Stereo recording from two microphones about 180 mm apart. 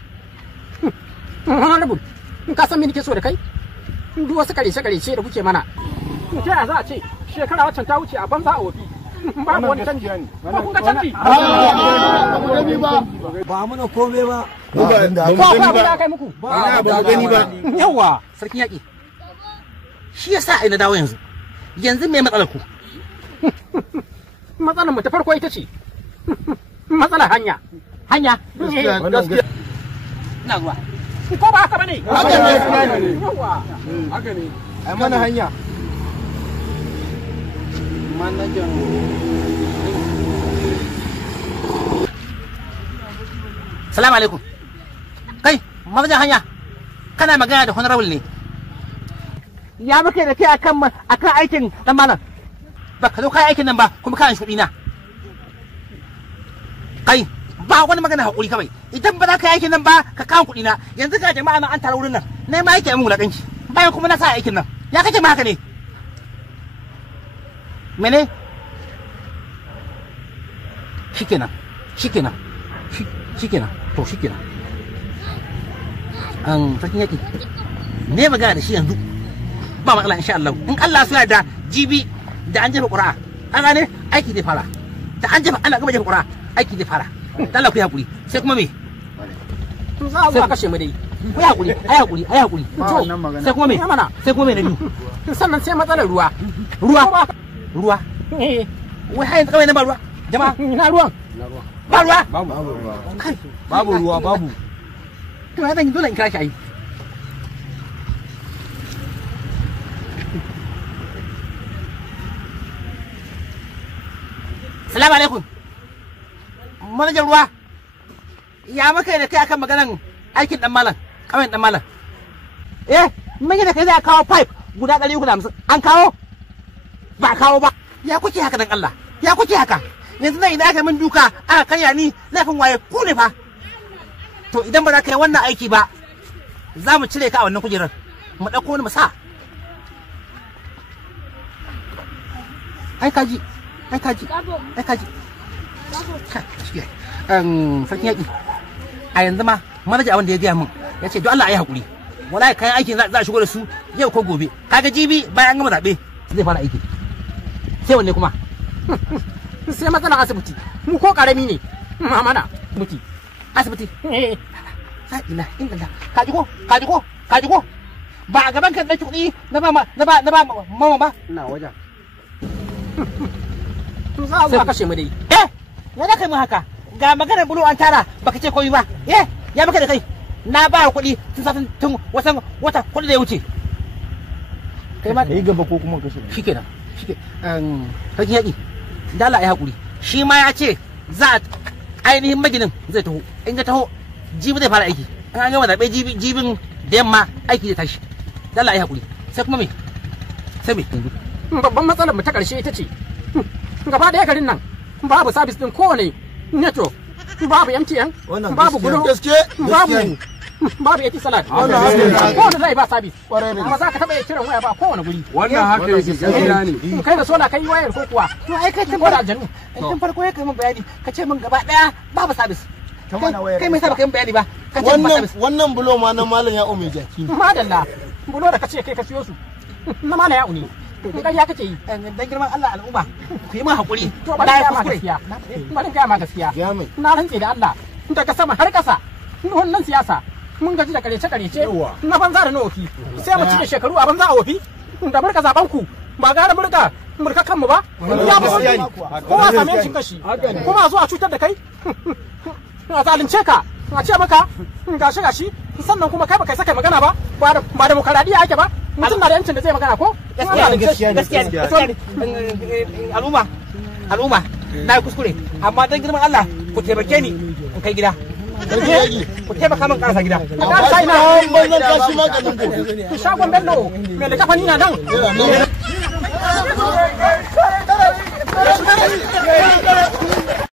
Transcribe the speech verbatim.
Honorable, ka san me nake so da kai? Duk wasu karice-karice da kuke mana. Ta yaya za a ce shekara waccan ta wuce a banza a wofi? Babu wani canji ne. Ba kun ga canji? Ba mu na komai ba. Ba da ba kai muku. Ba ba gani ba. Yawa, sarkin yaki. Shi yasa ai na dawo yanzu. Yanzu me matsalar ku? Matsalar mu ta farko ita ce matsalar hanya. Hanya? Gaskiya. Ina zuwa. Ko ba haka bane? Haka ne. Yawa. Haka ne. Ai mana hanya. Manajan. Salamu alaikum. Kai, manajan hanya. Kana magana da honorable ne. Ya muke da kai akan akan aikin dan malam. Ba ka zo kai aikin nan ba kuma kana shudi na. Kai, ba wani magana hakuri kawai. Idan ba za ka yi aikin nan ba ka kawo kuɗi na. Yanzu ga jama'a na an tara wurin nan. Ne ma yake mun wulakanci. Bayan kuma na sa aikin nan. Ya kace ma haka ne? Mene? Shikenan. Shikenan. Shikenan. To shikenan. An sarkin yaki. Ne magana da shi yanzu. Ba matsala insha Allah. In Allah ya da jibi da an jefa ƙura. An gane aiki zai fara. Da an jefa ana gaba jefa ƙura aiki zai fara. Dan Allah ku hakuri. Sai kuma me? Za a kashe mu dai. Ku hakuri, ai hakuri, ai hakuri. Sai kuma me? Sai kuma me na biyu? Sannan sai matsalar ruwa. Ruwa. Ruwa. Wai hayin kawai na ba ruwa. Jama'a, ina ruwan? Ba ruwa? Babu ruwa. Kai, babu ruwa, babu. To ya zan yi dole in kira shi ai. Salamu alaikum. Manajan ruwa. Ya maka da kai akan maganan aikin dan malam, kawai dan malam. Eh, mun yi da kai za a kawo pipe guda ɗari uku da hamsin. An kawo? Ba kawo ba. Ya kuke haka dan Allah? Ya kuke haka? Yanzu nan idan aka min duka aka kanya ni laifin waye ku ne fa. To idan ba za ka yi wannan aiki ba, za mu cire ka a wannan kujerar. Mu ɗauko wani mu sa. Ai kaji, ai kaji, ai kaji. Sarkin yaƙi a yanzu ma manaja abin da ya gaya min ya ce don Allah a yi haƙuri wallahi kayan aikin za a shigo da su yau ko gobe kaga jibi bayan gama zaɓe zai fara aiki sai wanne kuma sai matsalar asibiti mu ko ƙarami ne mamana muti asibiti la ila illa kaji ko kaji ko kaji ko ba a gaban kan ɗauki kuɗi na ba na ba na ba mama ba ina wajen za a zo a kashe mu dai eh ya da kai mu haka ga maganar bulu an tara baka ce koyi ba eh ya maka da kai na ba kuɗi tun satin tun wasan wata kuɗi da ya wuce kai ma kai gaba ko kuma kashe shikenan shike um sarkin yaki da Allah ya hakuri shi ma ya ce za ainihin maginin zai taho in ga taho jibi zai fara aiki an gama zabe jibi jibin da yamma aiki zai tashi da Allah ya hakuri sai kuma me sai me babban matsalar mu ta karshe ita ce gaba daya garin nan babu service din kowane network babu M T N babu gudu babu babu yake salat kowane zai ba service amma za ka taba iya kiran waya ba kowane guri wannan haka yake gaskiya ne kai da sola kai wayar ko kuwa to ai kai tun aljannu tun farko ya kai mun bayani ka ce mun gaba daya babu service kai mai saba kai mun bayani ba ka ce wannan wannan bulo ma na malam ya ume jaki madalla bulo da kace kai ka siyo su na malam ya uni kai ya kace yi dan girman Allah al'umma ku yi min hakuri to ba da ma gaskiya ba da ma gaskiya na rantse da Allah daga sama har kasa wannan siyasa mun gaji da karece karece na banza da nofi sai mu cike shekaru a banza a wofi da murka zaban ku ba gara murka murka kanmu ba ya ba kowa same shi kashi kuma zo a cutar da kai a zalunce ka a ce maka gashi gashi sannan kuma kai baka saka magana ba ba demokaradiyya ake ba mutum na da yancin da zai magana ko gaskiya gaskiya al'umma al'umma na yi kuskure amma dan girman Allah ku taimake ni in kai gida ku taimaka min karasa gida karasa ina wannan kashi maganin ku shagon bello me da kafa ni na nan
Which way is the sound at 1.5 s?
10° right (ahead or behind).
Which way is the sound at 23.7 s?
10° right (ahead or behind).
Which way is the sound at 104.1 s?
10° left (ahead or behind).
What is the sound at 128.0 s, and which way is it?
A man's voice, 10° right (ahead or behind).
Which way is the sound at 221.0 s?
Centre (ahead or behind).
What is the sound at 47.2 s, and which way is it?
A man's voice, 5° right (ahead or behind).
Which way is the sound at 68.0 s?
Centre (ahead or behind).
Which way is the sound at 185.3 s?
65° right (ahead or behind).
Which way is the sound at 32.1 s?
10° right (ahead or behind).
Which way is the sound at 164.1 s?
45° right (ahead or behind).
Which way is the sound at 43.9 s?
5° right (ahead or behind).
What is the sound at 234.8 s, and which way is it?
Speech, 10° right (ahead or behind).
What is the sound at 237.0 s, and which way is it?
Speech, 15° right (ahead or behind).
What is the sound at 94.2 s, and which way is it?
Speech, 20° left (ahead or behind).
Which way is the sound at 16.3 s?
10° right (ahead or behind).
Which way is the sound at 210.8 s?
20° right (ahead or behind).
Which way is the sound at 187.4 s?
5° right (ahead or behind).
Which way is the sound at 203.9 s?
10° right (ahead or behind).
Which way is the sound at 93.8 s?
10° right (ahead or behind).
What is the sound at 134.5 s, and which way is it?
A man's voice, 5° right (ahead or behind).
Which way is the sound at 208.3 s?
20° right (ahead or behind).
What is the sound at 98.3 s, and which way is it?
Speech, 40° right (ahead or behind).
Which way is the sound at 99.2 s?
5° right (ahead or behind).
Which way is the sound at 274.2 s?
20° right (ahead or behind).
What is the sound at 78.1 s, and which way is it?
Speech, 10° right (ahead or behind).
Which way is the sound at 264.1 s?
5° left (ahead or behind).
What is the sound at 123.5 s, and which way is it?
Speech, 25° left (ahead or behind).